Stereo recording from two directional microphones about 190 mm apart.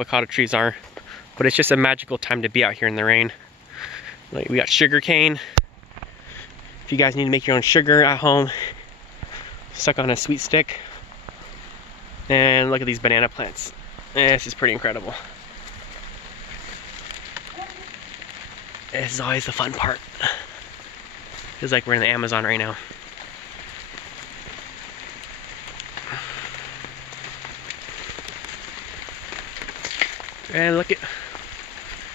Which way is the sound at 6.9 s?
15° left (ahead or behind).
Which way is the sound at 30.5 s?
10° left (ahead or behind).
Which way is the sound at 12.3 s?
15° left (ahead or behind).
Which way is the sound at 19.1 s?
10° left (ahead or behind).